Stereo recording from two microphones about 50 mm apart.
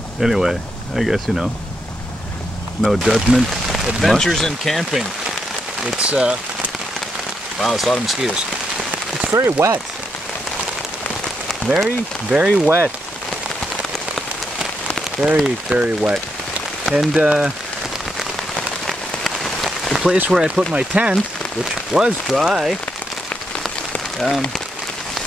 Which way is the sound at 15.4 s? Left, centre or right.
Right.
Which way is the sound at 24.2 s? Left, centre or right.
Centre.